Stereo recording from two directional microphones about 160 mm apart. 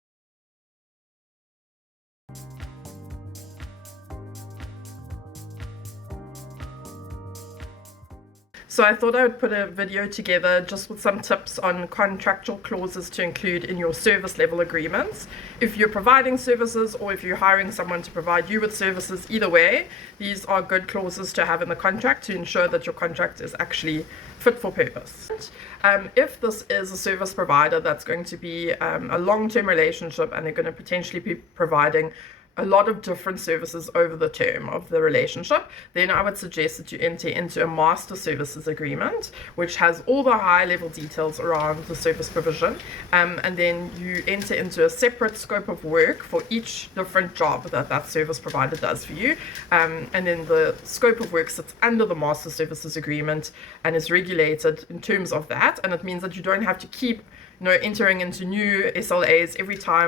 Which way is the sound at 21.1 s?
Centre (ahead or behind).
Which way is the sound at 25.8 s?
40° right (ahead or behind).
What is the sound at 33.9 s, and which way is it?
Speech, 35° right (ahead or behind).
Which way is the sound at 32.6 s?
35° right (ahead or behind).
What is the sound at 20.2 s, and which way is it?
Speech, 40° right (ahead or behind).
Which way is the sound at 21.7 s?
40° right (ahead or behind).